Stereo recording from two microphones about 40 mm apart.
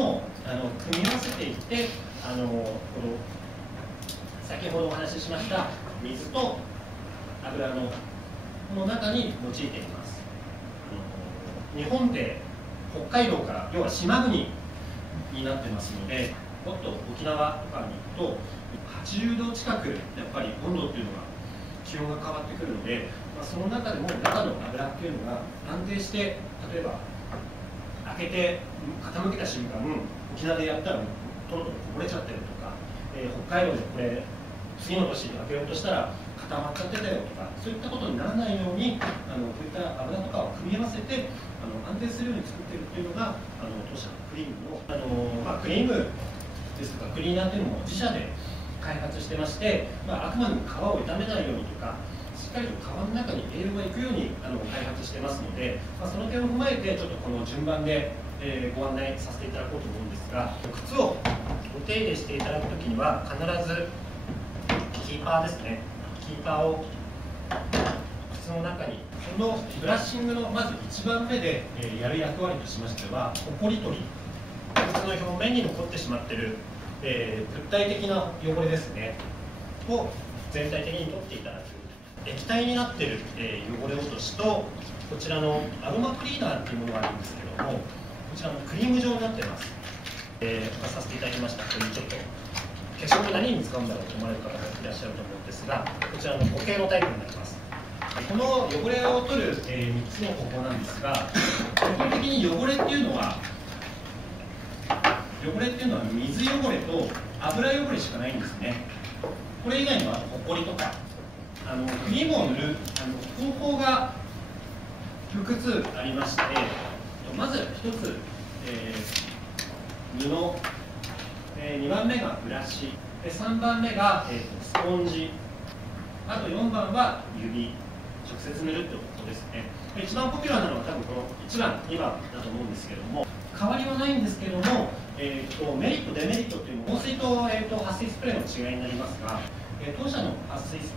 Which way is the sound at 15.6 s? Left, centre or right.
Centre.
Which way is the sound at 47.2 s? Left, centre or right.
Centre.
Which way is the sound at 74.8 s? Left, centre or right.
Centre.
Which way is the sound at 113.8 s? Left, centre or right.
Centre.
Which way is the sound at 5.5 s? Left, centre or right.
Centre.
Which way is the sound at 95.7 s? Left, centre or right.
Centre.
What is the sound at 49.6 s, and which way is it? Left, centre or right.
A man's voice, centre.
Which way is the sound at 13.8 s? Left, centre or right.
Centre.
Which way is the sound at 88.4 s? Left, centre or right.
Centre.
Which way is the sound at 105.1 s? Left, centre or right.
Centre.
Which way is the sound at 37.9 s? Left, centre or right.
Centre.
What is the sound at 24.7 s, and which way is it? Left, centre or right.
Speech, centre.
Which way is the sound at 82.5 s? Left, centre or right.
Centre.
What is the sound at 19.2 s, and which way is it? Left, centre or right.
Speech, centre.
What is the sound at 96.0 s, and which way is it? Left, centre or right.
Speech, centre.